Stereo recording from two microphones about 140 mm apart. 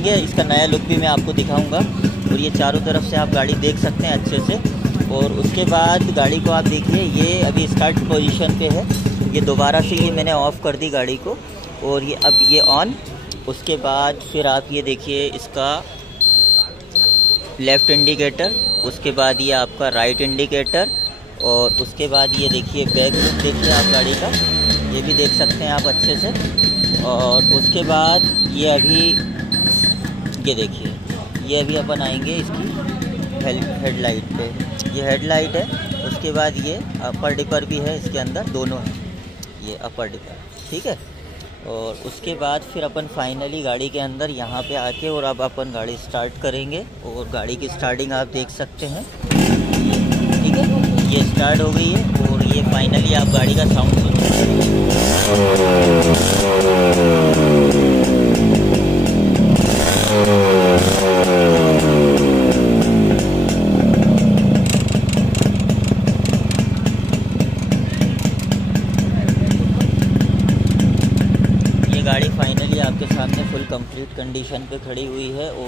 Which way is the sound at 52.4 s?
15° left (ahead or behind).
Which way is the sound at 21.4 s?
20° left (ahead or behind).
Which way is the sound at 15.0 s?
Centre (ahead or behind).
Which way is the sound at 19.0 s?
5° left (ahead or behind).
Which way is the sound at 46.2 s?
45° left (ahead or behind).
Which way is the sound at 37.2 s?
25° left (ahead or behind).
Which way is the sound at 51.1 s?
30° left (ahead or behind).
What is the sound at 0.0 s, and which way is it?
Speech, 30° left (ahead or behind).